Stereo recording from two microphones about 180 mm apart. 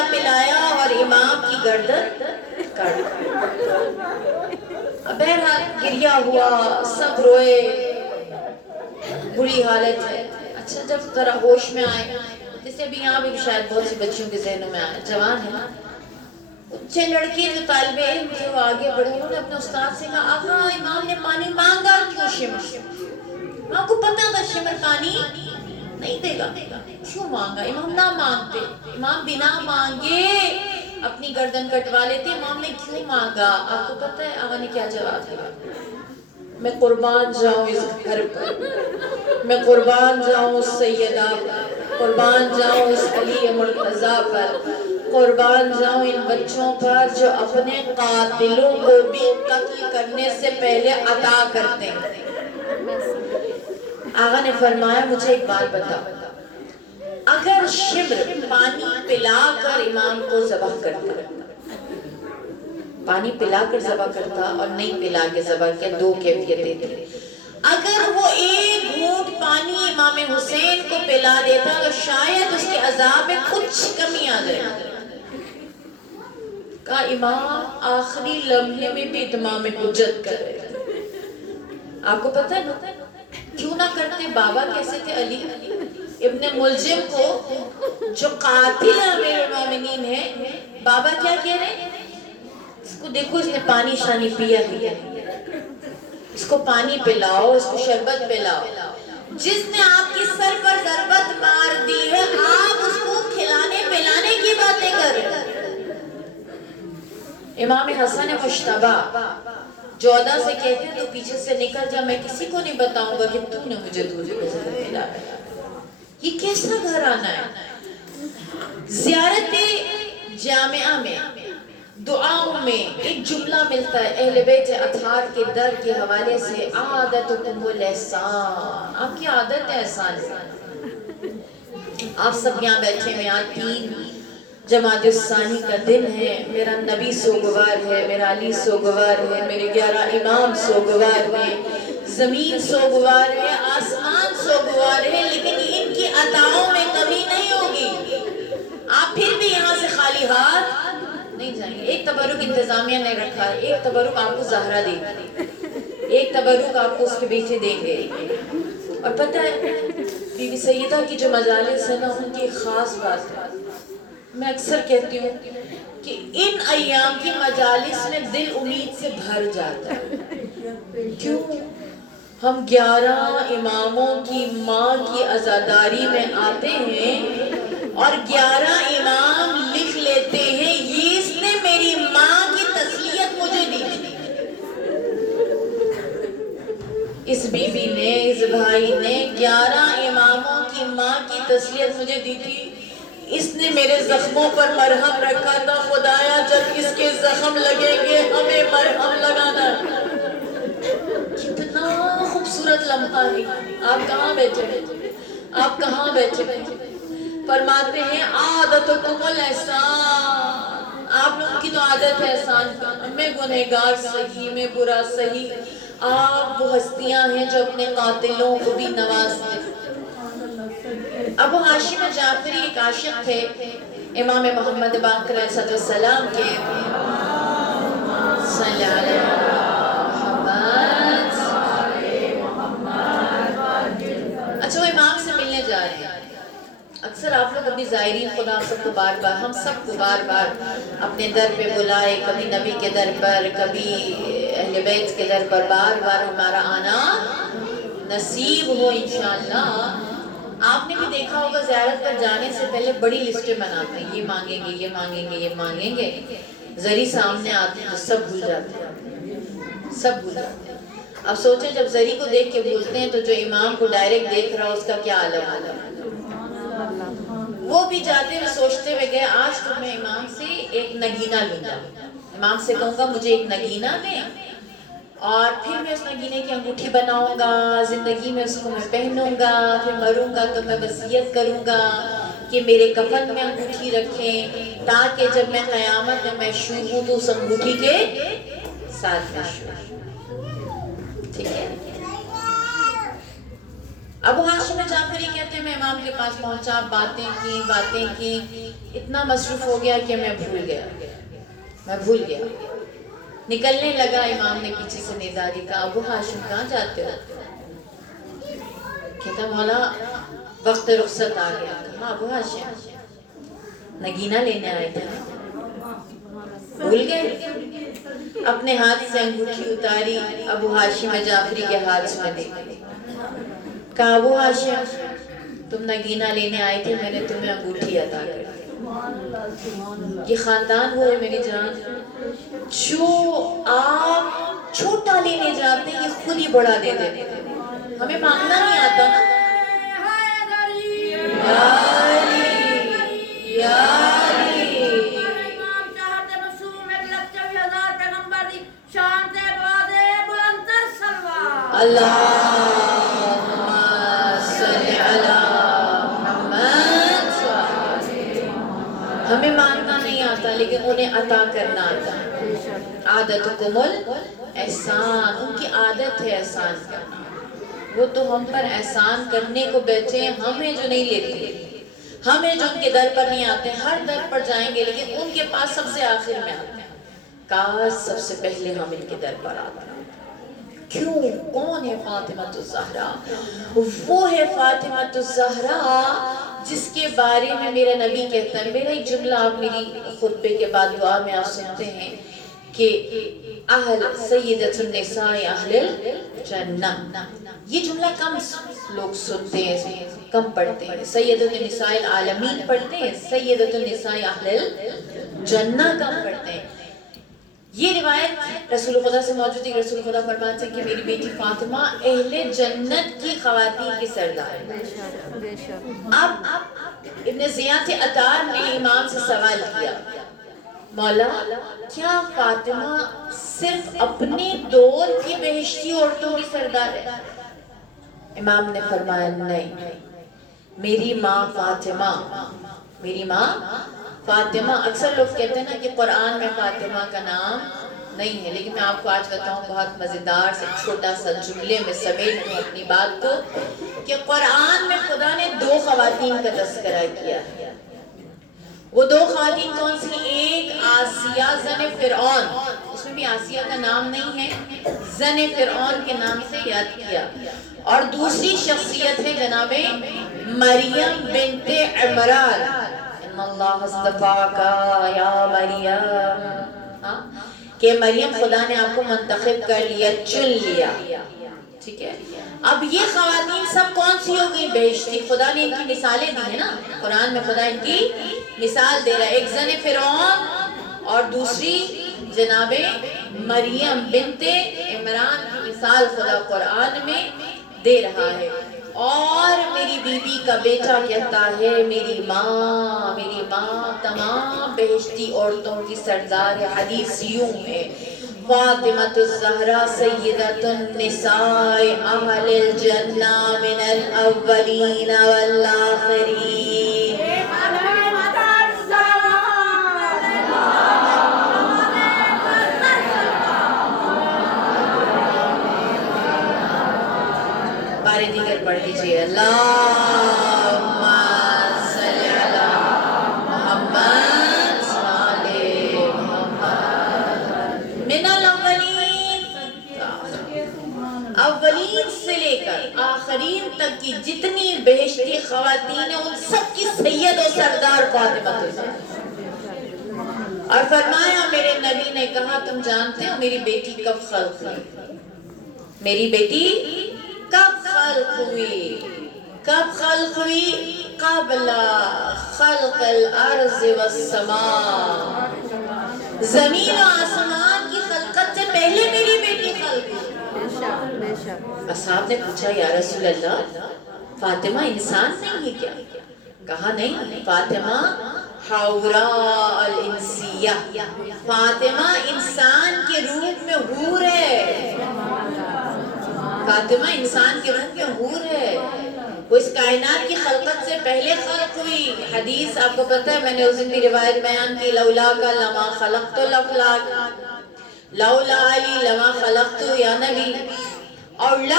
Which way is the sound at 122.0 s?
20° left (ahead or behind).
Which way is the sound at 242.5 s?
20° left (ahead or behind).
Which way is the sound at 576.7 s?
20° left (ahead or behind).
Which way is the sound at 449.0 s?
25° left (ahead or behind).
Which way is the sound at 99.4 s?
20° left (ahead or behind).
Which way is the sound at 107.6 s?
25° left (ahead or behind).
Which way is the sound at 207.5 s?
25° left (ahead or behind).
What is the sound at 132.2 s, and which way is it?
A woman's voice, 20° left (ahead or behind).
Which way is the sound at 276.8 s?
25° left (ahead or behind).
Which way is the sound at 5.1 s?
25° left (ahead or behind).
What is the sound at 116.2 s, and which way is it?
Speech, 20° left (ahead or behind).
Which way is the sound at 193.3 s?
20° left (ahead or behind).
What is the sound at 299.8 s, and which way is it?
Speech, 25° left (ahead or behind).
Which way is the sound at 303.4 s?
20° left (ahead or behind).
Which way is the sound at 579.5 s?
20° left (ahead or behind).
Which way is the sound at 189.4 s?
20° left (ahead or behind).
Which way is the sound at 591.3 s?
25° left (ahead or behind).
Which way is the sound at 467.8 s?
20° left (ahead or behind).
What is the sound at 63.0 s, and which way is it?
A woman's voice, 20° left (ahead or behind).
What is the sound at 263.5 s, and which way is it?
A woman's voice, 20° left (ahead or behind).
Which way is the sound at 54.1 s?
20° left (ahead or behind).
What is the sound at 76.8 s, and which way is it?
A woman's voice, 25° left (ahead or behind).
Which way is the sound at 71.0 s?
20° left (ahead or behind).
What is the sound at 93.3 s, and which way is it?
A woman's voice, 20° left (ahead or behind).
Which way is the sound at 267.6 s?
20° left (ahead or behind).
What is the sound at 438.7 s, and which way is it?
A woman's voice, 25° left (ahead or behind).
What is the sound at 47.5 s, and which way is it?
A woman's voice, 20° left (ahead or behind).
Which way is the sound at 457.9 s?
25° left (ahead or behind).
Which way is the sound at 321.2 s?
20° left (ahead or behind).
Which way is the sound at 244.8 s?
25° left (ahead or behind).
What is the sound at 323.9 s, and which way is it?
A woman's voice, 20° left (ahead or behind).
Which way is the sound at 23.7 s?
25° left (ahead or behind).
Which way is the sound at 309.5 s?
20° left (ahead or behind).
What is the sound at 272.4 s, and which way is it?
A woman's voice, 20° left (ahead or behind).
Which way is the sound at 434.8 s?
25° left (ahead or behind).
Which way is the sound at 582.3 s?
20° left (ahead or behind).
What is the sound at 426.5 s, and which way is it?
A woman's voice, 25° left (ahead or behind).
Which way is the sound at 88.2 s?
20° left (ahead or behind).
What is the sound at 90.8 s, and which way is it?
A woman's voice, 25° left (ahead or behind).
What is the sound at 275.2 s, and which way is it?
A woman's voice, 20° left (ahead or behind).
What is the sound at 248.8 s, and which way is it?
A woman's voice, 25° left (ahead or behind).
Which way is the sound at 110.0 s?
20° left (ahead or behind).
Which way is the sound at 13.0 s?
20° left (ahead or behind).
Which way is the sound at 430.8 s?
25° left (ahead or behind).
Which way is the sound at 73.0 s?
20° left (ahead or behind).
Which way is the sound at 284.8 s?
20° left (ahead or behind).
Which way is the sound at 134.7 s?
20° left (ahead or behind).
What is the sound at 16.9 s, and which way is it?
Speech, 20° left (ahead or behind).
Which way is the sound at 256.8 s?
20° left (ahead or behind).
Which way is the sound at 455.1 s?
20° left (ahead or behind).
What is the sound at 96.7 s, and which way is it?
Speech, 20° left (ahead or behind).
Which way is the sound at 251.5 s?
25° left (ahead or behind).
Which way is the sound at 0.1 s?
25° left (ahead or behind).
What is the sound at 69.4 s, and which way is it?
A woman's voice, 20° left (ahead or behind).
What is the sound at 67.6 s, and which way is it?
A woman's voice, 20° left (ahead or behind).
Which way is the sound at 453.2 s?
25° left (ahead or behind).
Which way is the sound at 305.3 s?
20° left (ahead or behind).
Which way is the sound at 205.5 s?
20° left (ahead or behind).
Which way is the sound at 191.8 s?
25° left (ahead or behind).